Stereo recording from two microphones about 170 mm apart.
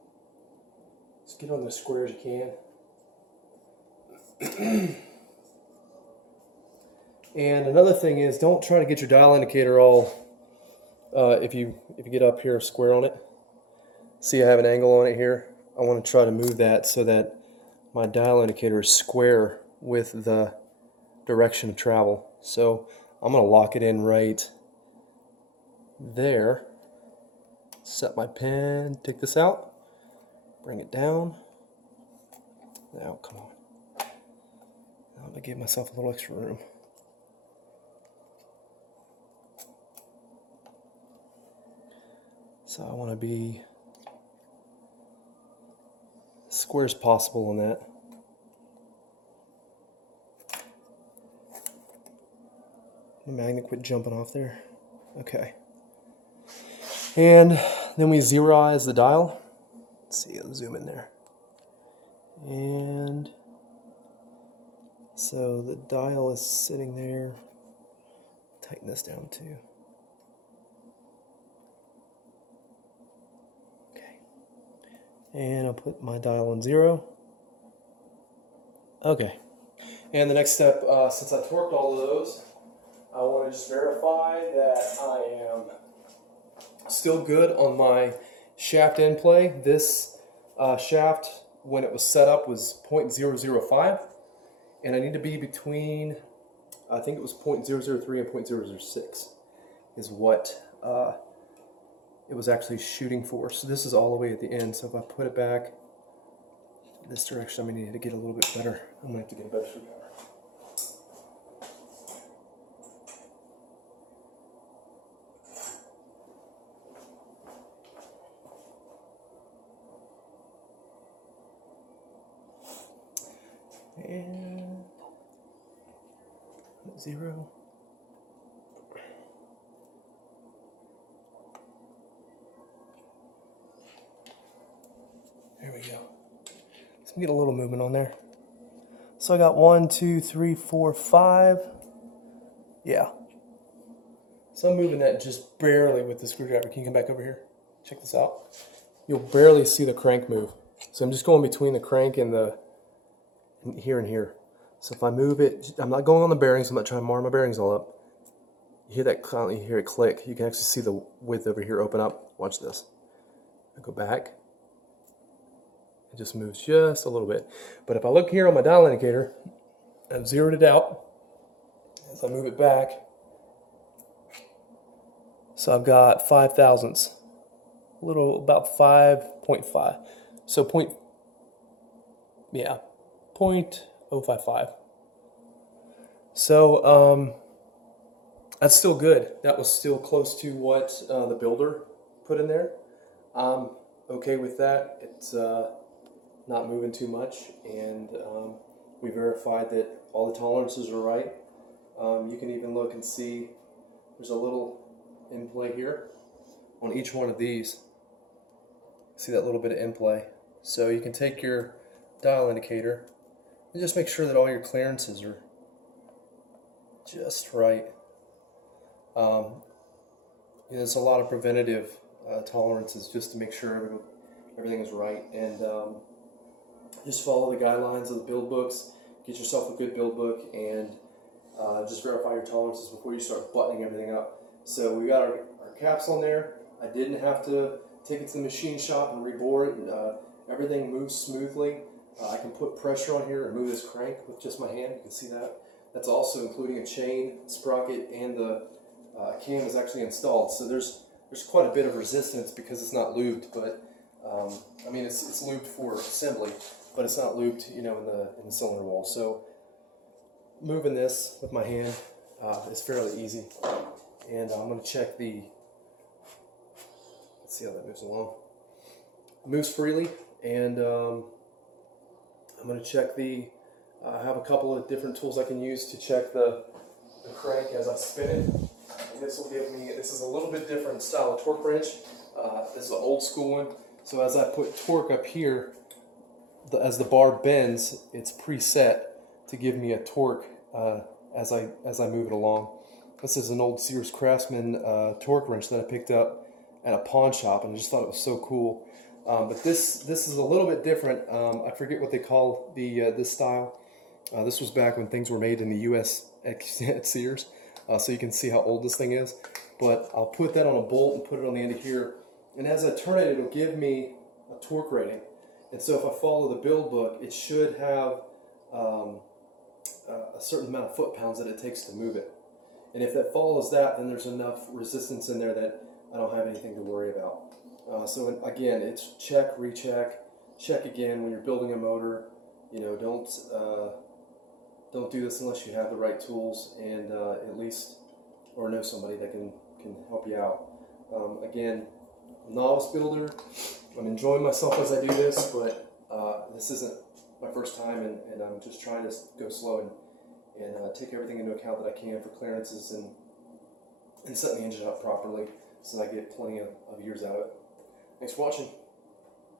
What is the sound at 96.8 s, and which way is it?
Speech, 40° left (ahead or behind).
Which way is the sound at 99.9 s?
70° left (ahead or behind).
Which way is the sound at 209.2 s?
70° left (ahead or behind).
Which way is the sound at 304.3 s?
70° left (ahead or behind).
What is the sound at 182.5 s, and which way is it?
A man's voice, 35° left (ahead or behind).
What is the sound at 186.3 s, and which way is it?
Speech, 55° left (ahead or behind).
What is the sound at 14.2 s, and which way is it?
Speech, 20° left (ahead or behind).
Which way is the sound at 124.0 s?
55° left (ahead or behind).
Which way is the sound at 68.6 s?
60° left (ahead or behind).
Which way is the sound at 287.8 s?
45° left (ahead or behind).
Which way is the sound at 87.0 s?
55° left (ahead or behind).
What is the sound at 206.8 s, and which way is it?
Speech, 70° left (ahead or behind).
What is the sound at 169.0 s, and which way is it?
Speech, 25° left (ahead or behind).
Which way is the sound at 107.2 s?
75° left (ahead or behind).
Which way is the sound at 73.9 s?
55° left (ahead or behind).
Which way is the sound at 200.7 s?
30° left (ahead or behind).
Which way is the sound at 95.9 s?
65° left (ahead or behind).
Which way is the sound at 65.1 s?
40° left (ahead or behind).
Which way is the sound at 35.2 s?
45° left (ahead or behind).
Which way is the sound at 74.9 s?
45° left (ahead or behind).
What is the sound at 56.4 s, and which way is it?
Speech, 40° left (ahead or behind).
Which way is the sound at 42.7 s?
30° left (ahead or behind).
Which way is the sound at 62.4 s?
30° left (ahead or behind).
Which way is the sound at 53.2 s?
50° left (ahead or behind).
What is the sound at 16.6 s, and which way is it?
Speech, 45° left (ahead or behind).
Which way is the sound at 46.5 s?
35° left (ahead or behind).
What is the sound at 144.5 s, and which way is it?
Speech, 65° left (ahead or behind).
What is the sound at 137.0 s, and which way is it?
Speech, 65° left (ahead or behind).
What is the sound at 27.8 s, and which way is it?
Speech, 30° left (ahead or behind).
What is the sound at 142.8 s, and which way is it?
A man's voice, 50° left (ahead or behind).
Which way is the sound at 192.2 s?
20° left (ahead or behind).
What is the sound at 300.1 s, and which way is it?
Speech, 55° left (ahead or behind).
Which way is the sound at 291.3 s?
40° left (ahead or behind).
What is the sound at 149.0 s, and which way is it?
Speech, 40° left (ahead or behind).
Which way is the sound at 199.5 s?
55° left (ahead or behind).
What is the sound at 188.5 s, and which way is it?
Speech, 60° left (ahead or behind).